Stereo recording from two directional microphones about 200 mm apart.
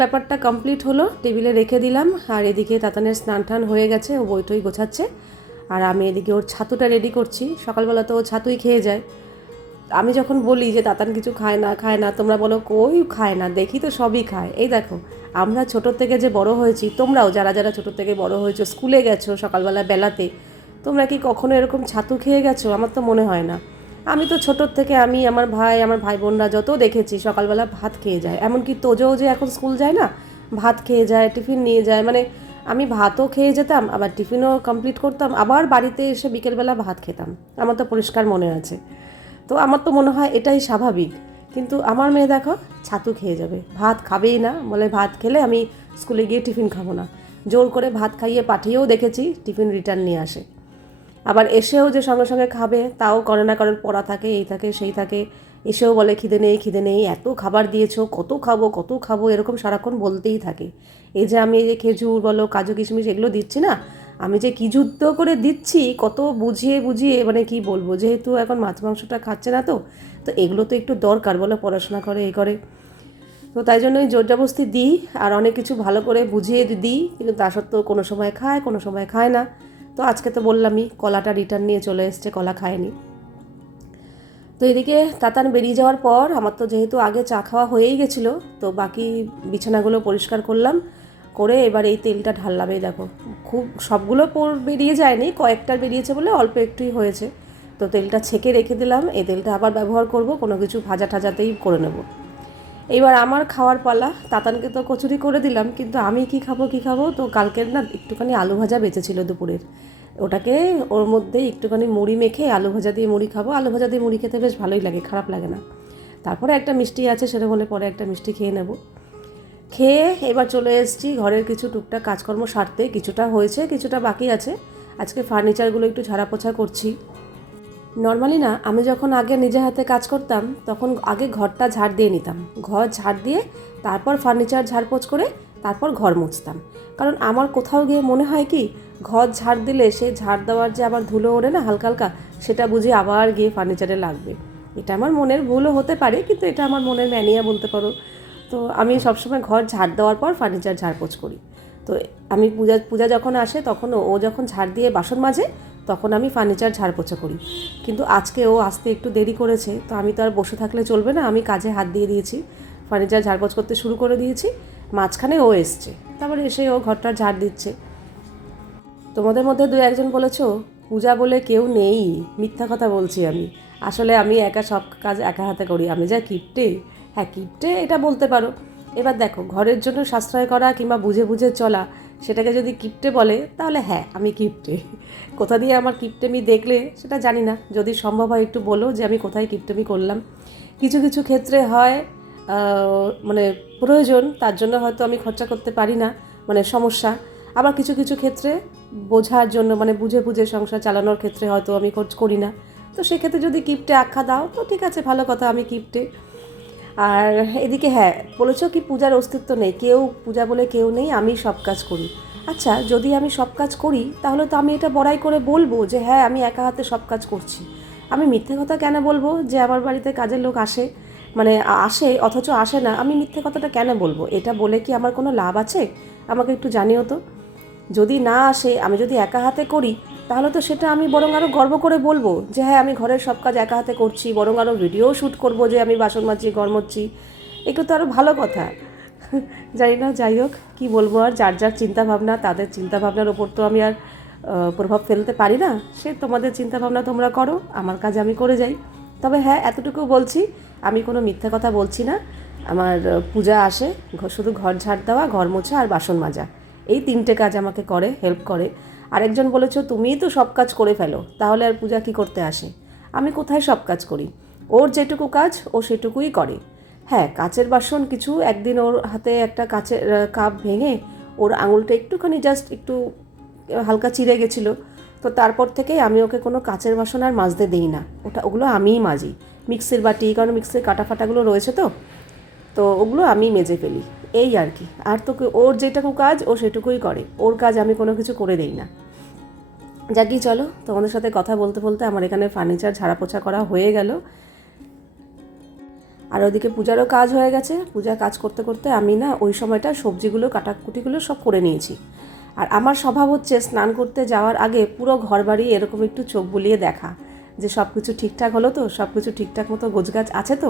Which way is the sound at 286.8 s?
10° right (ahead or behind).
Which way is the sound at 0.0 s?
15° right (ahead or behind).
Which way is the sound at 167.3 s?
15° right (ahead or behind).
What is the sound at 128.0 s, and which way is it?
A woman's voice, 20° right (ahead or behind).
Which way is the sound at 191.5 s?
15° right (ahead or behind).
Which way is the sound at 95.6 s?
15° right (ahead or behind).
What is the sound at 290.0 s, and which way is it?
A woman's voice, 15° right (ahead or behind).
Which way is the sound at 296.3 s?
15° right (ahead or behind).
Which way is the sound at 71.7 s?
15° right (ahead or behind).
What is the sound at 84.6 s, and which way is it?
A woman's voice, 15° right (ahead or behind).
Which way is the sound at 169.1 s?
15° right (ahead or behind).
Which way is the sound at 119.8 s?
15° right (ahead or behind).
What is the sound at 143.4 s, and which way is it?
Speech, 15° right (ahead or behind).